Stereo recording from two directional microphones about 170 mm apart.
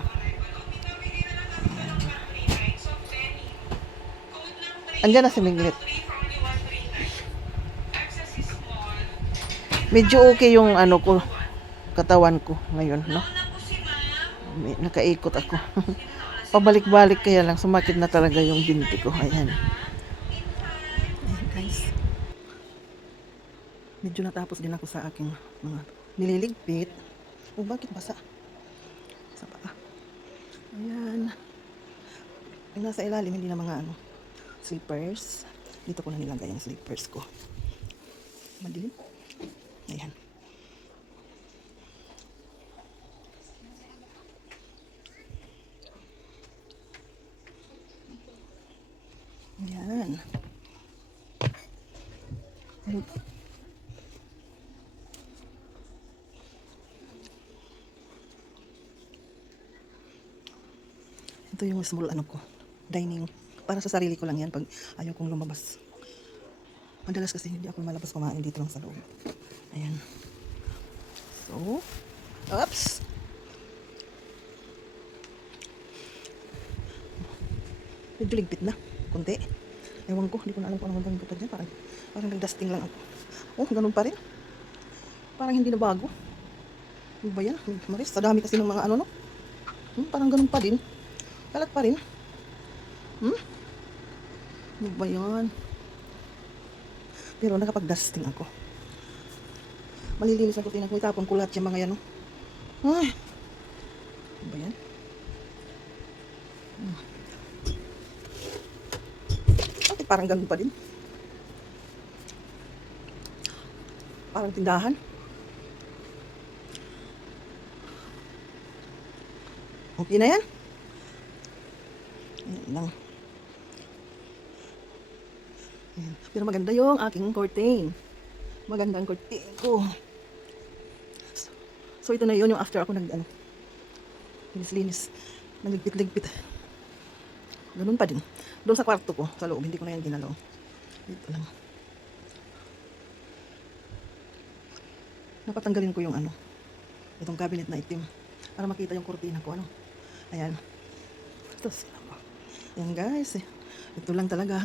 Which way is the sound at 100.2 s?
20° right (ahead or behind).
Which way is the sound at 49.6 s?
10° right (ahead or behind).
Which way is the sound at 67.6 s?
15° right (ahead or behind).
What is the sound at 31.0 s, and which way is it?
A woman's voice, centre (ahead or behind).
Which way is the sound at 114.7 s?
10° right (ahead or behind).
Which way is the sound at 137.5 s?
10° right (ahead or behind).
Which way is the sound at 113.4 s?
5° right (ahead or behind).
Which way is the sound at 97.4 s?
15° right (ahead or behind).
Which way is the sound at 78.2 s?
5° left (ahead or behind).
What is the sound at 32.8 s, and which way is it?
A woman's voice, centre (ahead or behind).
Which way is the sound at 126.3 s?
Centre (ahead or behind).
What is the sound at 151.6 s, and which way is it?
Speech, 10° right (ahead or behind).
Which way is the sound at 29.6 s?
5° left (ahead or behind).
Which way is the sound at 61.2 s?
Centre (ahead or behind).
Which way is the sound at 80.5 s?
15° right (ahead or behind).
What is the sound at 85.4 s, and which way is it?
A woman's voice, 10° left (ahead or behind).